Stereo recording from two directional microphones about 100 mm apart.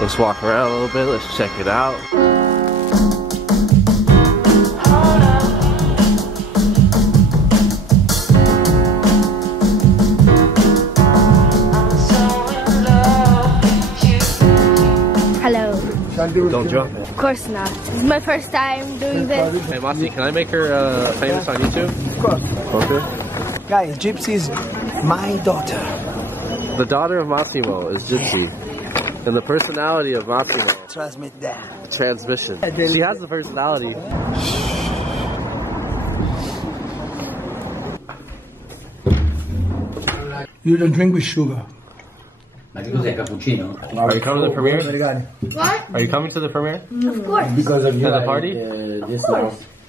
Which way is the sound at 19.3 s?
15° right (ahead or behind).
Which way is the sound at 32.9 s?
35° right (ahead or behind).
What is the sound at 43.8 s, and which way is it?
A man's voice, 20° right (ahead or behind).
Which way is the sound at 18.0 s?
15° right (ahead or behind).